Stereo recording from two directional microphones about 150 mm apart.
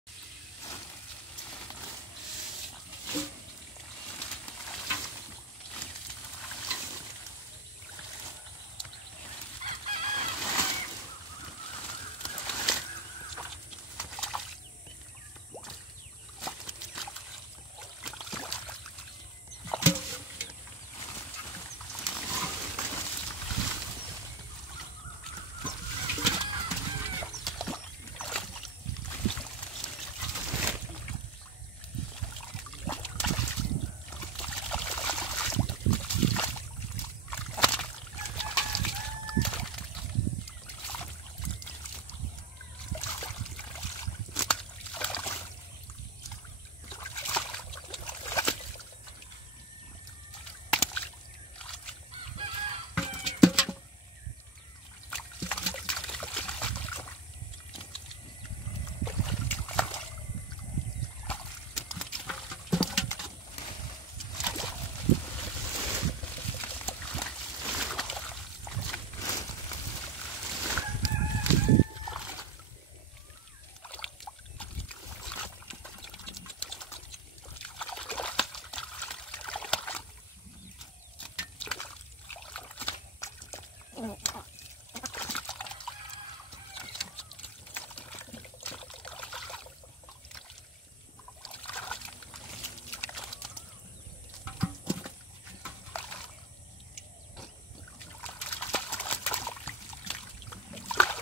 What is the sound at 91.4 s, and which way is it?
Boat, 10° left (ahead or behind).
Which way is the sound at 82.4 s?
5° left (ahead or behind).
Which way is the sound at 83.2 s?
20° left (ahead or behind).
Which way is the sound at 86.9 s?
5° left (ahead or behind).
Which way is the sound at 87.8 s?
10° left (ahead or behind).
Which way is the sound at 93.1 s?
Centre (ahead or behind).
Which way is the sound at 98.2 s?
10° left (ahead or behind).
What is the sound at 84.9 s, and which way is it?
Liquid, 15° left (ahead or behind).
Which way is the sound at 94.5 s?
10° right (ahead or behind).